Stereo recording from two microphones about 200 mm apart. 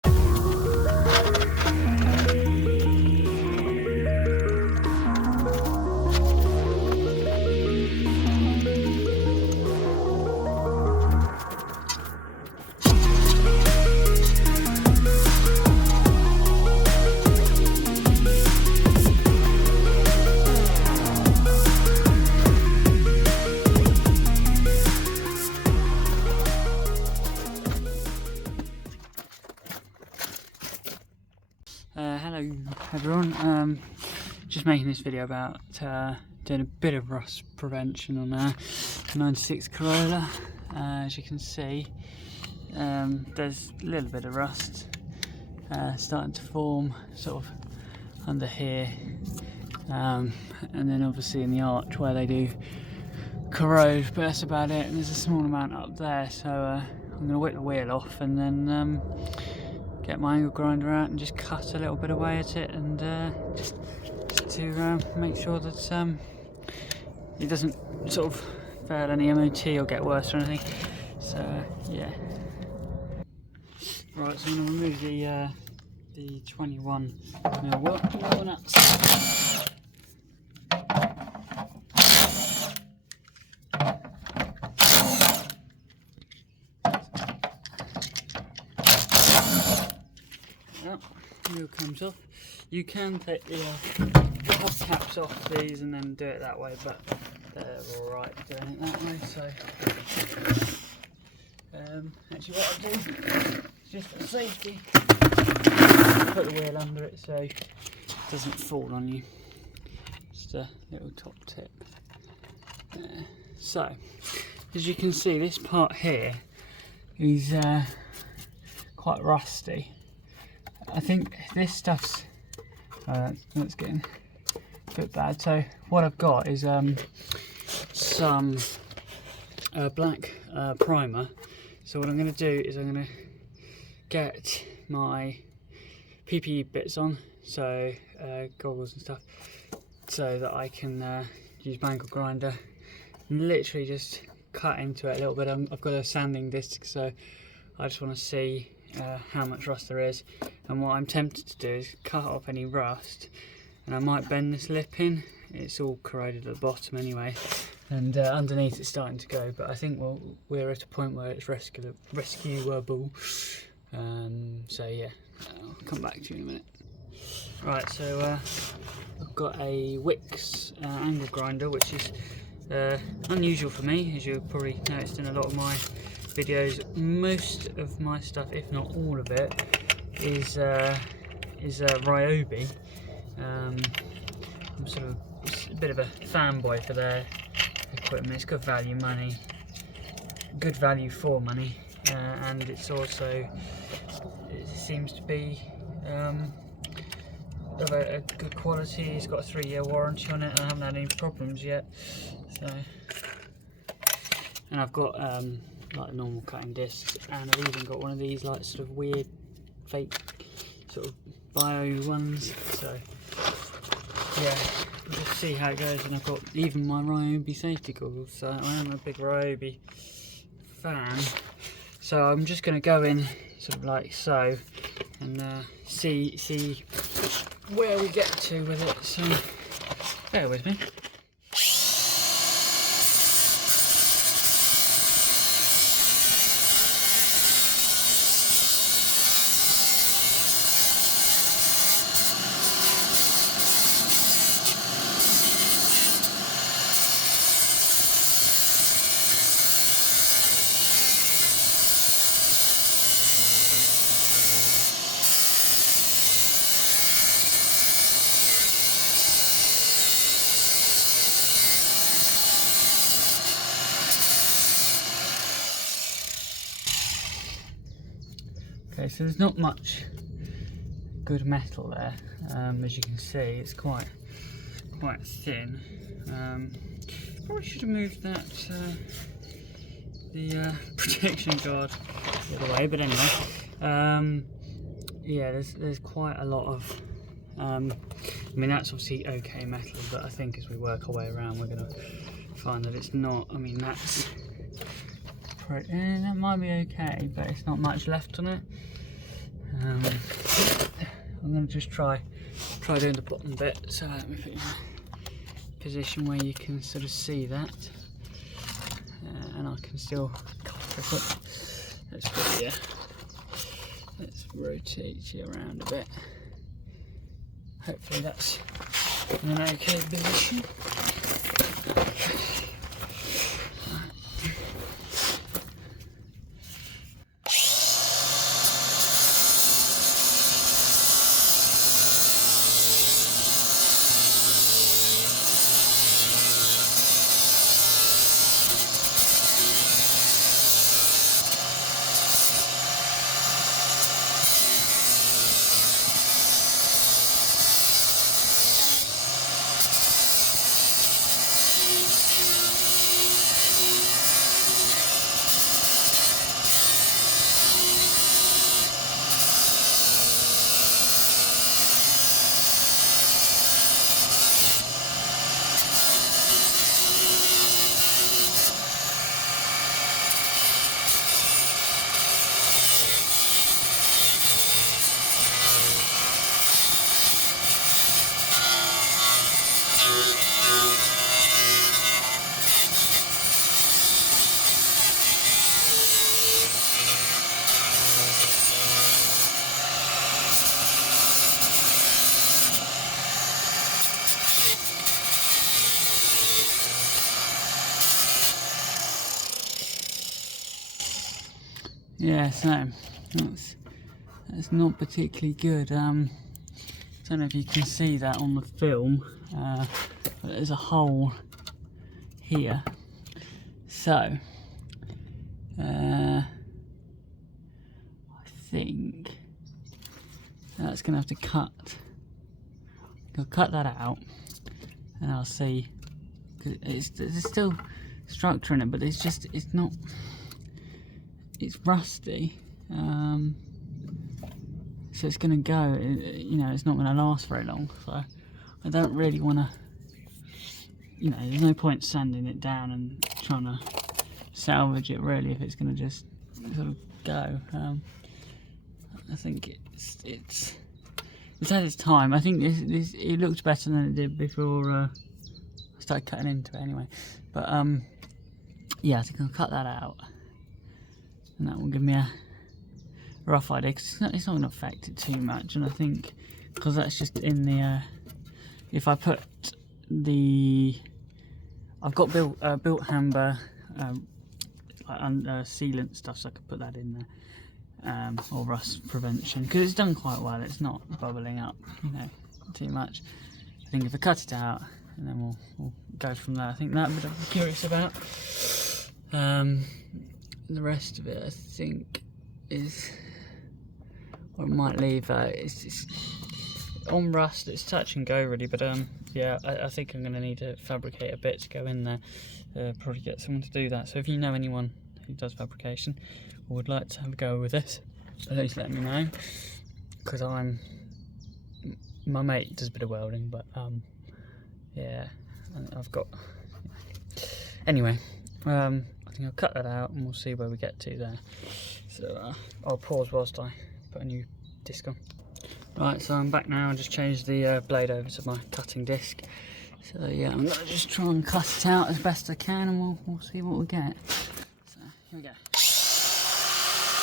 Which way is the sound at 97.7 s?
50° right (ahead or behind).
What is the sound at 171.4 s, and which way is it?
Speech, 45° right (ahead or behind).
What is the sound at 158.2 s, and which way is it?
Speech, 55° right (ahead or behind).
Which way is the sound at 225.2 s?
55° right (ahead or behind).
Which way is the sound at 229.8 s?
35° right (ahead or behind).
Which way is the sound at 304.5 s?
20° right (ahead or behind).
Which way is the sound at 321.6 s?
55° right (ahead or behind).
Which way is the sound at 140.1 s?
40° right (ahead or behind).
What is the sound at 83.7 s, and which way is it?
Drill, 20° right (ahead or behind).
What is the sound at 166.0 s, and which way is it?
Speech, 45° right (ahead or behind).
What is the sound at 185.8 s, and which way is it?
Speech, 65° right (ahead or behind).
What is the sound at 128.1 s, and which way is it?
Speech, 25° right (ahead or behind).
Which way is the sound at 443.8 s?
30° right (ahead or behind).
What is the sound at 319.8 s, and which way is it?
Speech, 35° right (ahead or behind).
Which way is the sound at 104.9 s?
20° right (ahead or behind).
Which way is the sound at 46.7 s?
5° left (ahead or behind).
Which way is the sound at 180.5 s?
65° right (ahead or behind).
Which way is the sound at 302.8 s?
55° right (ahead or behind).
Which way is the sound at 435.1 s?
25° right (ahead or behind).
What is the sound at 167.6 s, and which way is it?
Speech, 45° right (ahead or behind).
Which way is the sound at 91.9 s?
45° right (ahead or behind).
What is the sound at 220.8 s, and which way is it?
Speech, 50° right (ahead or behind).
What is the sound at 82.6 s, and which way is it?
Drill, 30° right (ahead or behind).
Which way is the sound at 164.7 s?
55° right (ahead or behind).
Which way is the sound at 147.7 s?
50° right (ahead or behind).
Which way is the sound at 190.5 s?
65° right (ahead or behind).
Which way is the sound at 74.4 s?
40° right (ahead or behind).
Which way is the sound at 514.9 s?
15° right (ahead or behind).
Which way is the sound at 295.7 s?
45° right (ahead or behind).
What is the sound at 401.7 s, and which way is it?
Camera, 25° right (ahead or behind).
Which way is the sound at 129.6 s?
40° right (ahead or behind).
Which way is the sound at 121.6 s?
45° right (ahead or behind).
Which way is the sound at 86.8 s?
20° right (ahead or behind).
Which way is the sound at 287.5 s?
35° right (ahead or behind).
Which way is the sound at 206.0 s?
25° right (ahead or behind).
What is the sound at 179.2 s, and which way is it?
Speech, 35° right (ahead or behind).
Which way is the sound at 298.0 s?
55° right (ahead or behind).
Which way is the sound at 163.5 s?
55° right (ahead or behind).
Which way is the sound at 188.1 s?
70° right (ahead or behind).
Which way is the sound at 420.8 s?
25° right (ahead or behind).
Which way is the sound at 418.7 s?
25° right (ahead or behind).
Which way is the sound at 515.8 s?
20° right (ahead or behind).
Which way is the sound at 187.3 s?
35° right (ahead or behind).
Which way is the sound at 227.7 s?
50° right (ahead or behind).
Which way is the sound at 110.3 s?
30° right (ahead or behind).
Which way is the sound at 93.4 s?
35° right (ahead or behind).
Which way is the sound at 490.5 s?
50° right (ahead or behind).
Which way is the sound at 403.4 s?
25° right (ahead or behind).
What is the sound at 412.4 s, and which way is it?
Speech, 25° right (ahead or behind).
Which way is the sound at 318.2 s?
30° right (ahead or behind).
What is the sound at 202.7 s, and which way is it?
Keys jangling, 50° right (ahead or behind).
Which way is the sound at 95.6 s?
55° right (ahead or behind).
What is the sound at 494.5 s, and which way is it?
Speech, 55° right (ahead or behind).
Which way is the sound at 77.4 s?
15° right (ahead or behind).